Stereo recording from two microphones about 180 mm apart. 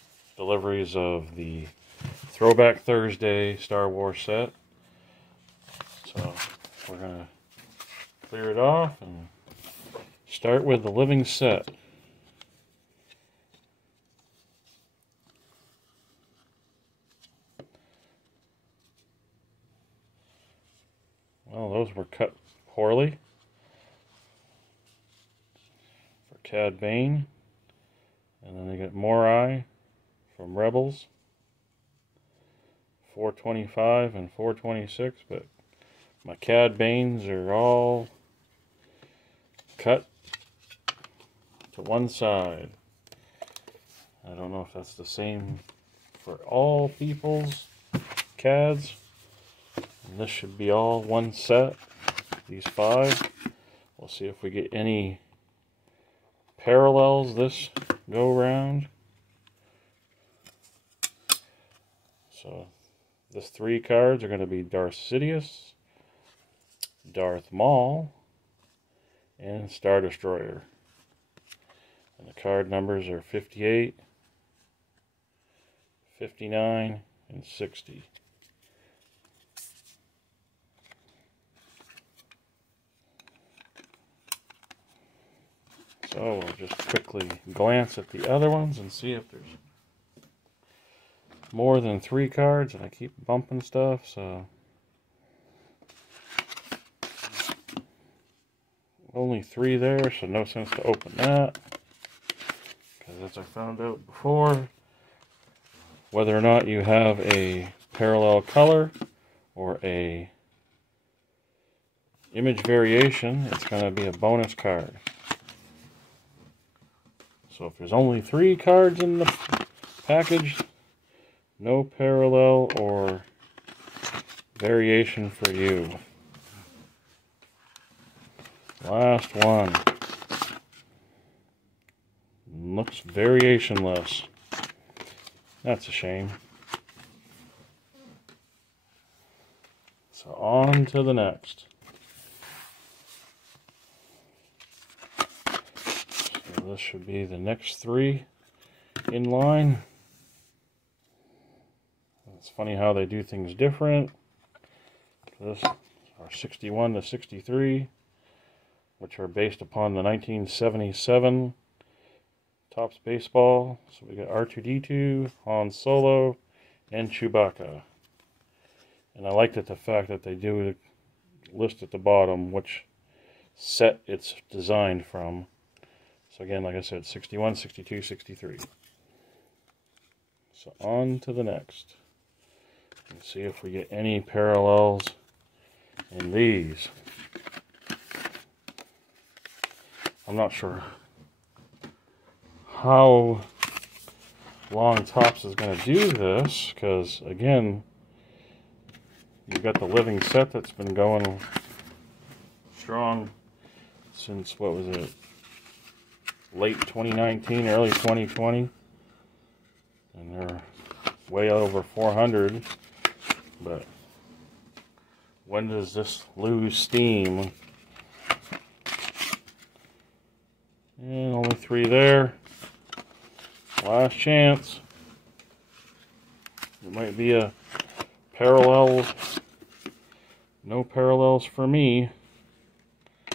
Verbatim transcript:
deliveries of the Throwback Thursday Star Wars set. So we're going to clear it off and start with the living set. Well, those were cut poorly for Cad Bane. And then they got Morai from Rebels. four twenty-five and four twenty-six, but my Cad Banes are all cut to one side. I don't know if that's the same for all people's Cads. And this should be all one set, these five. We'll see if we get any parallels this go round. So this three cards are going to be Darth Sidious, Darth Maul, and Star Destroyer. And the card numbers are fifty-eight, fifty-nine, and sixty. So we'll just quickly glance at the other ones and see if there's more than three cards, and I keep bumping stuff, so only three there, so no sense to open that, because as I found out before, whether or not you have a parallel color or a image variation, it's going to be a bonus card. So if there's only three cards in the package, no parallel or variation for you. Last one. Looks variationless. That's a shame. So on to the next. So this should be the next three in line. It's funny how they do things different. This are sixty-one to sixty-three, which are based upon the nineteen seventy-seven Topps Baseball. So we got R two D two, Han Solo, and Chewbacca. And I liked it the fact that they do list at the bottom which set it's designed from. So again, like I said, sixty-one, sixty-two, sixty-three. So on to the next. Let's see if we get any parallels in these. I'm not sure how long Topps is going to do this, because again, you've got the living set that's been going strong since, what was it, late twenty nineteen, early twenty twenty, and they're way over four hundred. But when does this lose steam? And only three there. Last chance. There might be a parallel. No parallels for me.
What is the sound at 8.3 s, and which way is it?
Speech, 10° left (ahead or behind).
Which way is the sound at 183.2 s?
5° right (ahead or behind).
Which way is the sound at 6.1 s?
Centre (ahead or behind).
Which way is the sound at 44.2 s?
10° left (ahead or behind).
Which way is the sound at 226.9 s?
5° right (ahead or behind).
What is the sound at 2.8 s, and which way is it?
Speech, centre (ahead or behind).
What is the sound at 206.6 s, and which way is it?
Speech, 10° left (ahead or behind).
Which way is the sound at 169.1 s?
5° right (ahead or behind).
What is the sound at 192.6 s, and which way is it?
Speech, 10° left (ahead or behind).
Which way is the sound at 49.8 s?
5° left (ahead or behind).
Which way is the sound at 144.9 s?
10° left (ahead or behind).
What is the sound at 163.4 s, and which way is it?
Speech, centre (ahead or behind).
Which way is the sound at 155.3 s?
15° left (ahead or behind).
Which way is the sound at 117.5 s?
10° left (ahead or behind).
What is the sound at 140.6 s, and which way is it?
Speech, 40° left (ahead or behind).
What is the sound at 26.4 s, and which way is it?
Speech, centre (ahead or behind).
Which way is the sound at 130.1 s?
15° left (ahead or behind).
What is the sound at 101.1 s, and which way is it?
Speech, 5° right (ahead or behind).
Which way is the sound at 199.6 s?
5° left (ahead or behind).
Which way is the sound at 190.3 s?
5° left (ahead or behind).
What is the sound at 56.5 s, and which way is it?
Speech, 10° right (ahead or behind).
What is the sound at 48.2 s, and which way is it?
Door, centre (ahead or behind).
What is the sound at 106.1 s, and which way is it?
Speech, centre (ahead or behind).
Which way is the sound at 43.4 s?
55° right (ahead or behind).